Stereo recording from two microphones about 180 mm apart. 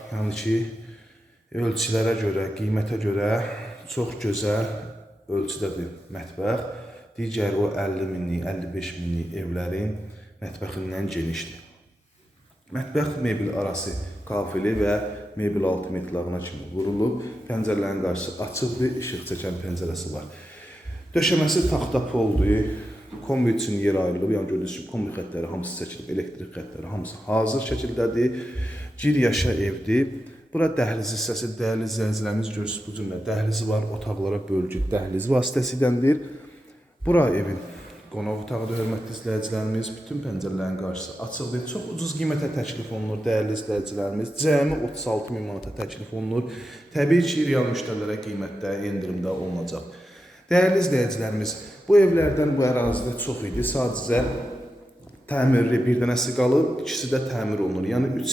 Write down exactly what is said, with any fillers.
Yəni ki, ölçülərə görə, qiymətə görə çox gözəl ölçüdədir mətbəx. Digər o əlli minlik, əlli beş minlik evlərin mətbəxindən genişdir. Mətbəx mebel arası kafeli və mebel altı metlağına kimi vurulub. Pəncərələrin qarşısı açıqdır, işıq çəkən pəncərəsi var. Döşəməsi taxta poldur. Kombi üçün yer ayrılıb. Yəni gördüyünüz kimi kombi xətləri hamısı çəkilib, elektrik xətləri hamısı hazır şəkildədir. Gir yaşa evdir. Bura dəhliz hissəsi, dəhliz zəlzələmiz görürsünüz bu cümlə. Dəhlizi var, otaqlara bölgü dəhliz vasitəsiydəndir. Bura evin qonaq otağıdır, hörmətli izləyicilərimiz. Bütün pəncərələrin qarşısı açıqdır. Çox ucuz qiymətə təklif olunur, dəyərli izləyicilərimiz. Cəmi otuz altı min manata təklif olunur. Təbii ki, real müştərilərə qiymətdə, endirimdə olunacaq. Dəyərli izləyicilərimiz, bu evlərdən bu ərazidə çox idi. Sadəcə təmirli bir dənəsi qalıb, ikisi də təmir olunur. Yəni üç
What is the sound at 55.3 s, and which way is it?
A man's voice, 10° left (ahead or behind).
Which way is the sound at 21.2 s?
Centre (ahead or behind).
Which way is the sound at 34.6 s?
10° right (ahead or behind).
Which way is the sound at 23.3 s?
Centre (ahead or behind).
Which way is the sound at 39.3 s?
Centre (ahead or behind).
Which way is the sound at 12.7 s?
Centre (ahead or behind).